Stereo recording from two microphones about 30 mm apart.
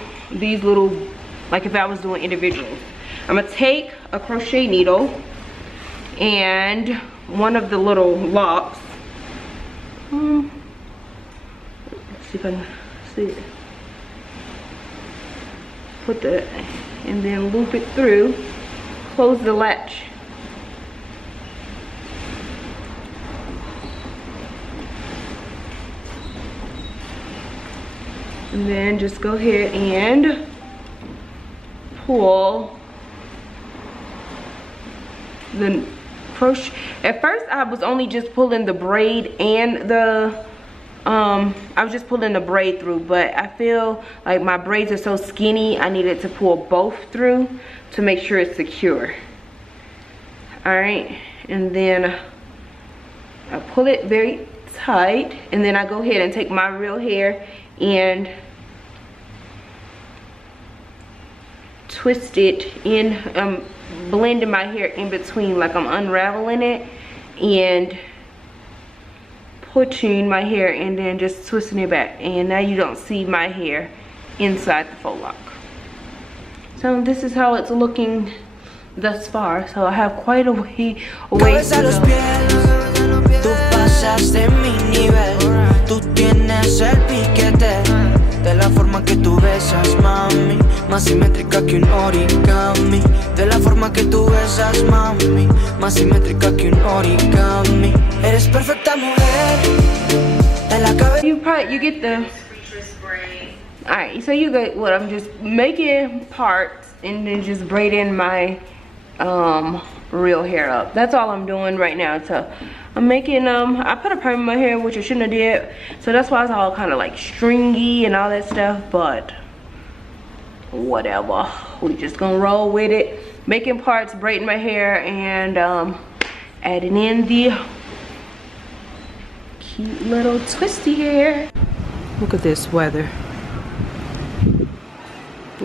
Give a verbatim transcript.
these little, like if I was doing individuals. I'm gonna take a crochet needle and one of the little locks. Hmm. Let's see if I can see it. Put that, and then loop it through, close the latch. And then just go ahead and pull the crochet. At first I was only just pulling the braid and the um I was just pulling the braid through, but I feel like my braids are so skinny I needed to pull both through to make sure it's secure. All right, and then I pull it very tight, and then I go ahead and take my real hair and twist it in, um blending my hair in between, like I'm unraveling it and putting my hair and then just twisting it back, and now you don't see my hair inside the faux lock. So this is how it's looking thus far. So I have quite a way away to go. De la forma que tú besas, mami, más simétrica que un origami. De la forma que tú besas, mami, más simétrica que un origami. Eres perfecta mujer. De la cabeza. You probably you get the. All right, so you get what I'm just making parts and then just braiding my um real hair up. That's all I'm doing right now. So I'm making um I put a perm in my hair, which I shouldn't have did, so that's why it's all kind of like stringy and all that stuff, but whatever, we just gonna roll with it. Making parts, braiding my hair, and um adding in the cute little twisty hair. Look at this weather.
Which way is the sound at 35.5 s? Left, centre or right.
Left.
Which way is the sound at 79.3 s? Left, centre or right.
Centre.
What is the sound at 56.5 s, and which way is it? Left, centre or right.
A woman's voice, centre.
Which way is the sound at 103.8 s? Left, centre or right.
Right.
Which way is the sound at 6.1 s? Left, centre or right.
Centre.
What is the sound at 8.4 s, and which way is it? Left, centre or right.
A woman's voice, centre.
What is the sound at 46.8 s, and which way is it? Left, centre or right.
A woman's voice, centre.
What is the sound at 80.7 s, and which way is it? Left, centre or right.
A woman's voice, right.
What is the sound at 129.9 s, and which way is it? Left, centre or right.
Speech, left.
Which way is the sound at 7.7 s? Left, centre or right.
Centre.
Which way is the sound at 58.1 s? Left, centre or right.
Centre.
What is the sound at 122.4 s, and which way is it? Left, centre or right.
A woman's voice, right.